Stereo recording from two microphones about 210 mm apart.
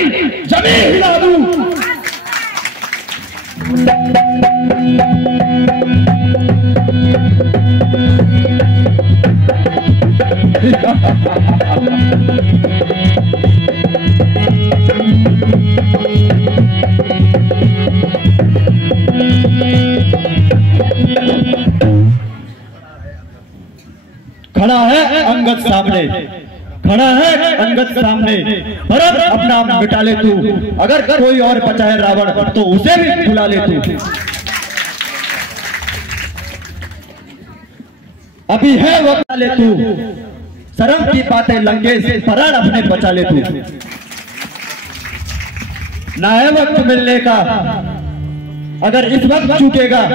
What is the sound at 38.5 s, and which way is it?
A man's voice, 35° right (ahead or behind).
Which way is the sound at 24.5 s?
30° right (ahead or behind).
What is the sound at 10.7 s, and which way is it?
Music, 50° right (ahead or behind).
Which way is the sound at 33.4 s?
45° right (ahead or behind).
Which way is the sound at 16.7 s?
45° right (ahead or behind).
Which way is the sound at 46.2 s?
45° right (ahead or behind).